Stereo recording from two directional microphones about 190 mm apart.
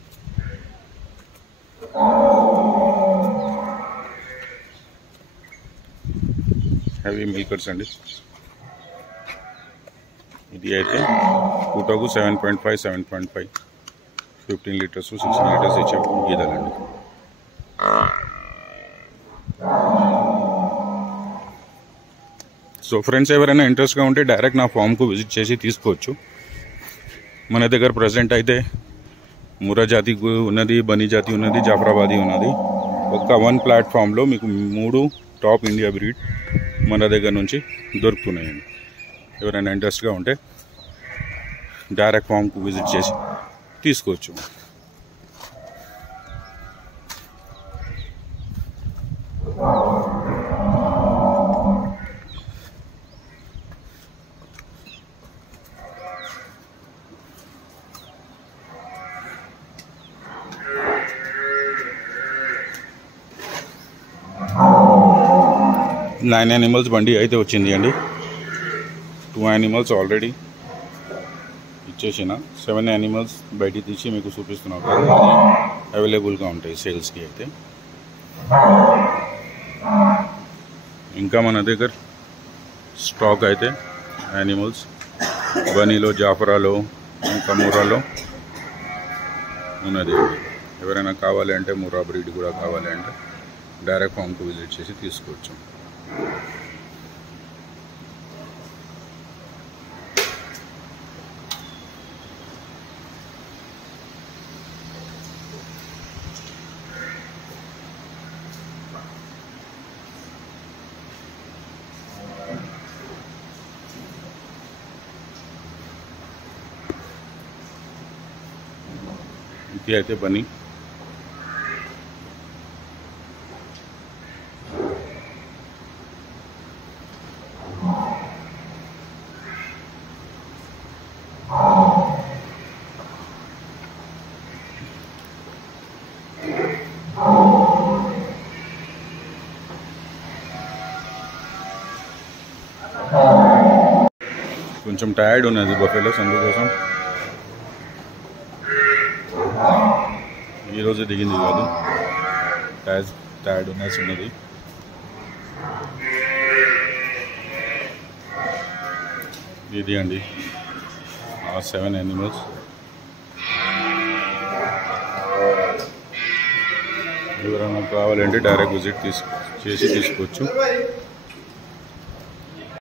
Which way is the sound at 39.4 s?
Centre (ahead or behind).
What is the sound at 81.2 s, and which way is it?
Speech, 5° left (ahead or behind).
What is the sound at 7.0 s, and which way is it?
Speech, 5° right (ahead or behind).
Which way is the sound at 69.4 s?
Centre (ahead or behind).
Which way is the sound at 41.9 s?
Centre (ahead or behind).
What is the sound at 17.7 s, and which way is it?
Grunt, 35° left (ahead or behind).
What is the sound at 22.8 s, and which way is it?
Speech, centre (ahead or behind).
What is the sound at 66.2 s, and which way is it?
Speech, centre (ahead or behind).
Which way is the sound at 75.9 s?
Centre (ahead or behind).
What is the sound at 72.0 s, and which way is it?
Speech, 5° right (ahead or behind).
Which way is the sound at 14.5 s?
Centre (ahead or behind).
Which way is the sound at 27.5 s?
Centre (ahead or behind).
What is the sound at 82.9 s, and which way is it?
Speech, centre (ahead or behind).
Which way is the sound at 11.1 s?
Centre (ahead or behind).